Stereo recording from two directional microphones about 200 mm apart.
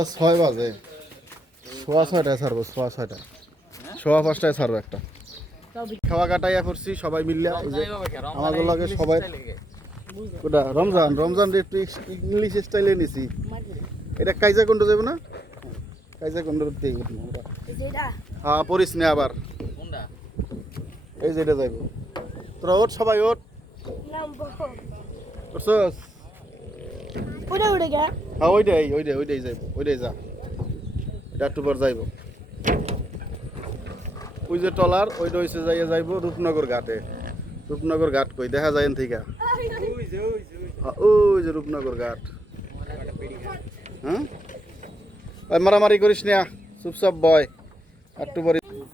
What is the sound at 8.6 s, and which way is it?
Speech, 15° right (ahead or behind).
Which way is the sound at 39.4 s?
45° right (ahead or behind).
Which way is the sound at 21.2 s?
15° right (ahead or behind).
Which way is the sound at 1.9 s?
20° right (ahead or behind).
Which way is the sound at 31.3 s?
5° right (ahead or behind).